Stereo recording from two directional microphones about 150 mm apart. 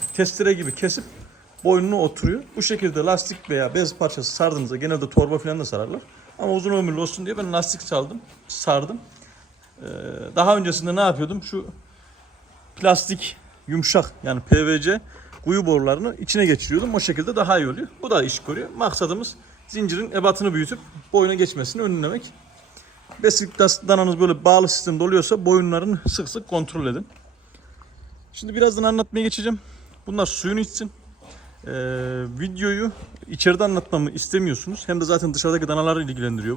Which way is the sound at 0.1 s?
15° right (ahead or behind).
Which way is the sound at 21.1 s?
30° right (ahead or behind).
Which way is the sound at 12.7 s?
10° right (ahead or behind).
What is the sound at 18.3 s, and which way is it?
A man's voice, 10° right (ahead or behind).